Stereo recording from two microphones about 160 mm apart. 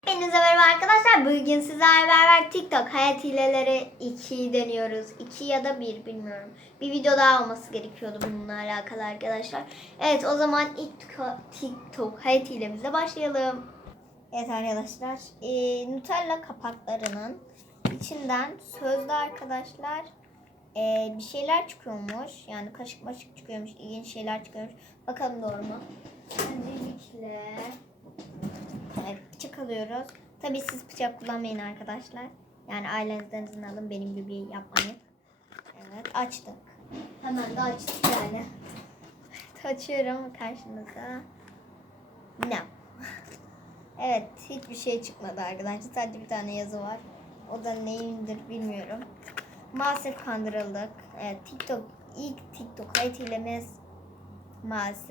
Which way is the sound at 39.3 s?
Centre (ahead or behind).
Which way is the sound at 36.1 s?
10° left (ahead or behind).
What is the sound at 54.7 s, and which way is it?
Speech, 5° left (ahead or behind).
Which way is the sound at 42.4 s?
5° left (ahead or behind).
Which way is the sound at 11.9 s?
5° left (ahead or behind).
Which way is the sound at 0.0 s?
10° left (ahead or behind).